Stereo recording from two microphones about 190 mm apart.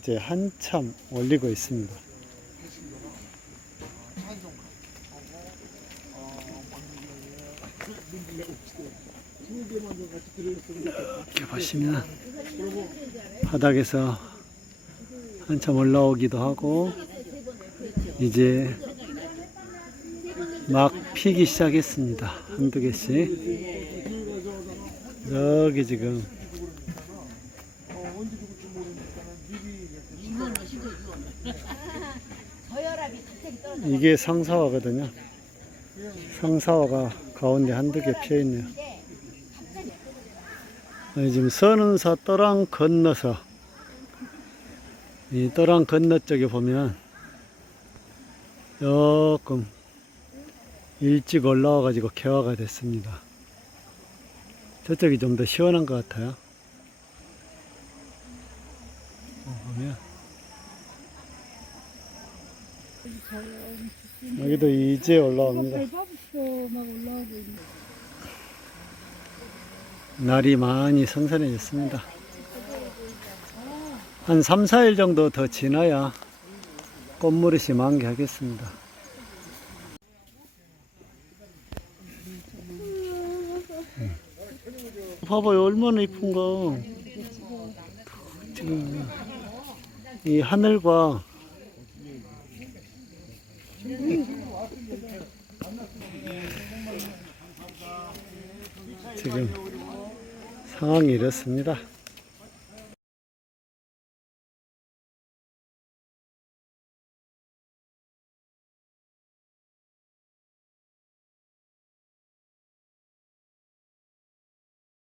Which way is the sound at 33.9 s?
Centre (ahead or behind).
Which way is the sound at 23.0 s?
5° right (ahead or behind).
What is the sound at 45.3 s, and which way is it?
Speech, centre (ahead or behind).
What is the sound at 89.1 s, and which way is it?
Wild animals, 45° right (ahead or behind).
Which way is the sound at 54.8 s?
10° right (ahead or behind).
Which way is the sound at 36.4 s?
10° right (ahead or behind).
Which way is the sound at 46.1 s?
Centre (ahead or behind).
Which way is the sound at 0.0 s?
5° right (ahead or behind).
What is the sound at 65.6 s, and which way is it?
Speech, 50° right (ahead or behind).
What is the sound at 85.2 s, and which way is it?
Speech, centre (ahead or behind).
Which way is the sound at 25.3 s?
5° right (ahead or behind).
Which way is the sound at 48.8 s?
5° right (ahead or behind).